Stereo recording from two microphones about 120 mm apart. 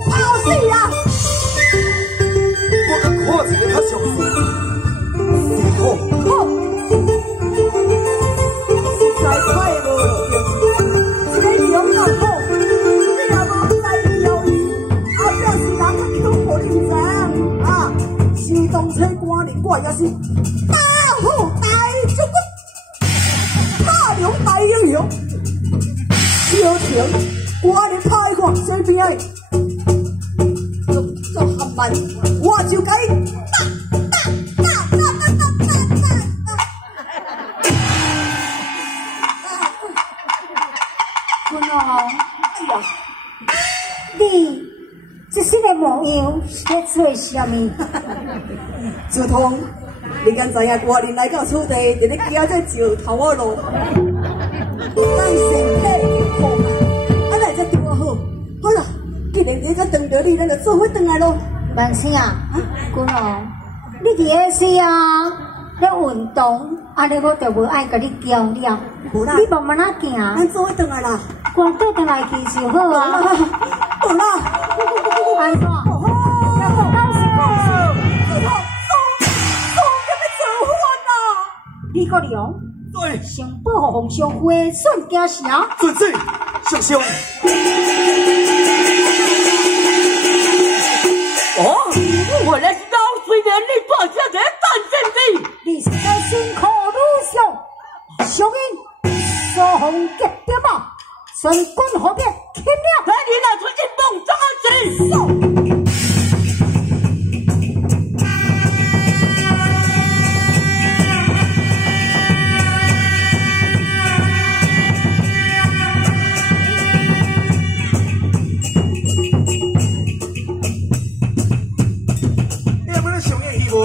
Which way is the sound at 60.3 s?
30° right (ahead or behind).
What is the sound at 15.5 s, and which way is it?
Music, 35° right (ahead or behind).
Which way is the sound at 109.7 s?
60° left (ahead or behind).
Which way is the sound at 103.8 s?
35° right (ahead or behind).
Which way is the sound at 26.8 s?
45° left (ahead or behind).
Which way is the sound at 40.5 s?
50° left (ahead or behind).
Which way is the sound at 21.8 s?
35° right (ahead or behind).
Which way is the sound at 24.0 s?
35° right (ahead or behind).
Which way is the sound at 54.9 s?
40° left (ahead or behind).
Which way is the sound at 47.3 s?
30° right (ahead or behind).